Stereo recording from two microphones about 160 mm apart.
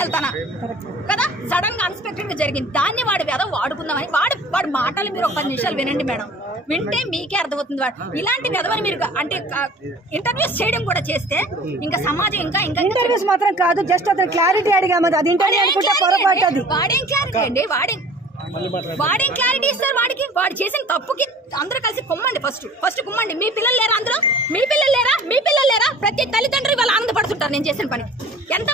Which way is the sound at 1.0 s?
10° left (ahead or behind).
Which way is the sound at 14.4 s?
20° right (ahead or behind).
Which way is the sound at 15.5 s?
25° left (ahead or behind).